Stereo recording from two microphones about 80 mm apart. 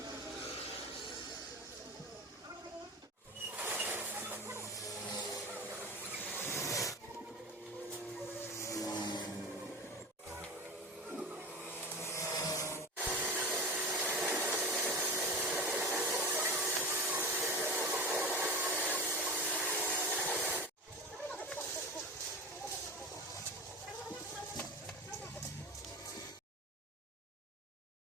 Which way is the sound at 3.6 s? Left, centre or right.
Right.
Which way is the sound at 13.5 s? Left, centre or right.
Right.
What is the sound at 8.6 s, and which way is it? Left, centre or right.
Vehicle, left.